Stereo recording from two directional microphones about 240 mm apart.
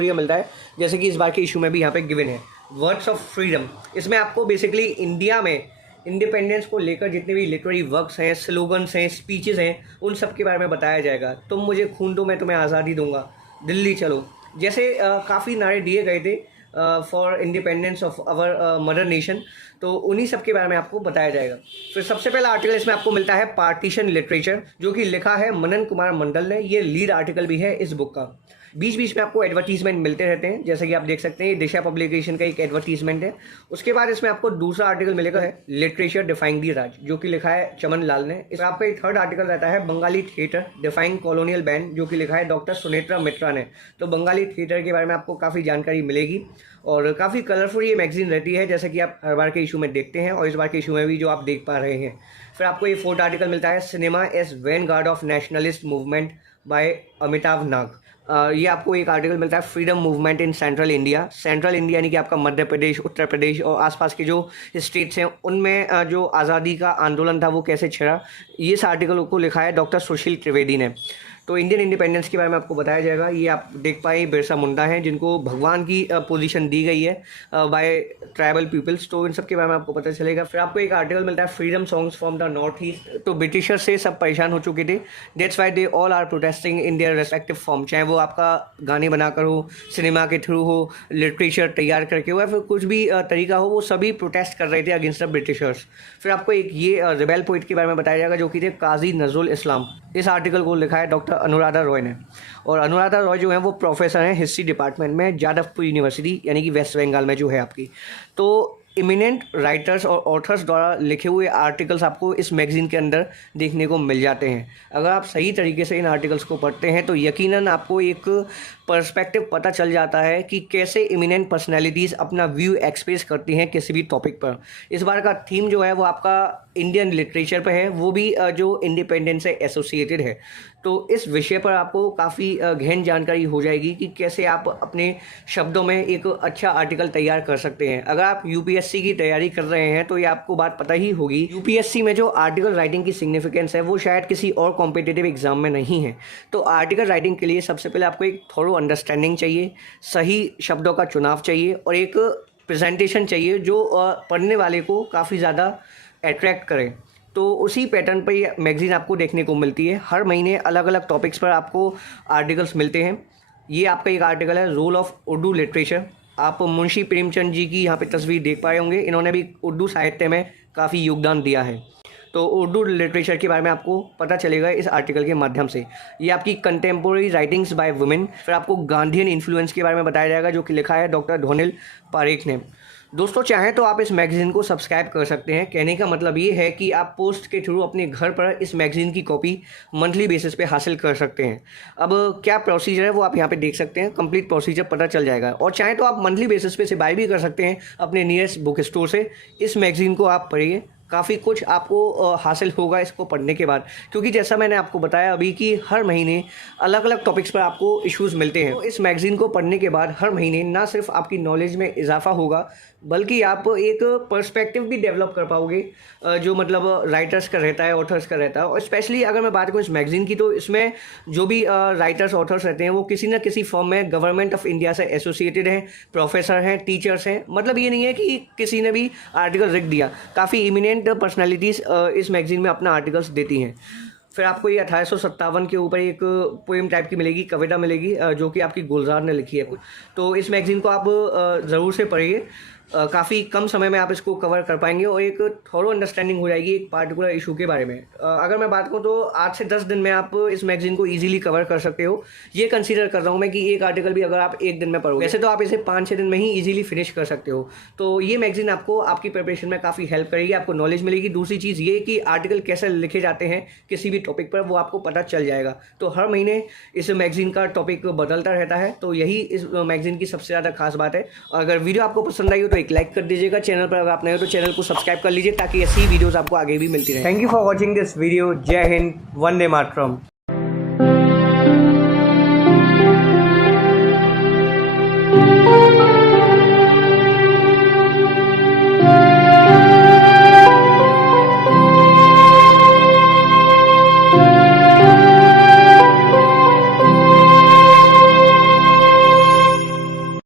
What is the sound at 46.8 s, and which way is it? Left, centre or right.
Speech, right.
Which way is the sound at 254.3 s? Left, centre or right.
Right.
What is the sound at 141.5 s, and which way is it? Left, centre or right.
Speech, right.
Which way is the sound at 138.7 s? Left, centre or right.
Right.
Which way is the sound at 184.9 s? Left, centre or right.
Right.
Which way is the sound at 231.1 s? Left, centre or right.
Right.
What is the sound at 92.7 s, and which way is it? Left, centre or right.
Speech, right.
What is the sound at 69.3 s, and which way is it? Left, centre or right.
Speech, right.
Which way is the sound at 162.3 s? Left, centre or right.
Right.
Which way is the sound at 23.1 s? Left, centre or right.
Right.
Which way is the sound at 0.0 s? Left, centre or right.
Centre.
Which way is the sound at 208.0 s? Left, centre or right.
Right.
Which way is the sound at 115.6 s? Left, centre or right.
Right.